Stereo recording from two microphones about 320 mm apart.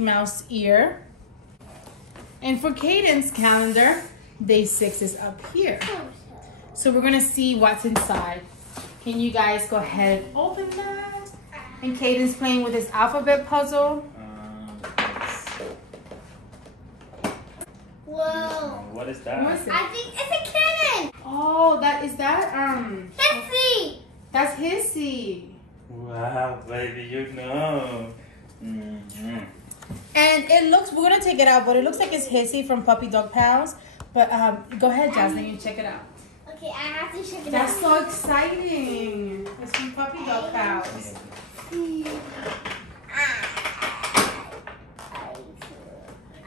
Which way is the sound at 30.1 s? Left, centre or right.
Left.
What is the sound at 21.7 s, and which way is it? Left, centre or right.
A woman's voice, centre.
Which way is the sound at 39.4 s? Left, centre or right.
Centre.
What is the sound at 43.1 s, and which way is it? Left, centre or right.
Crow, centre.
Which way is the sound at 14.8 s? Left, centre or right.
Centre.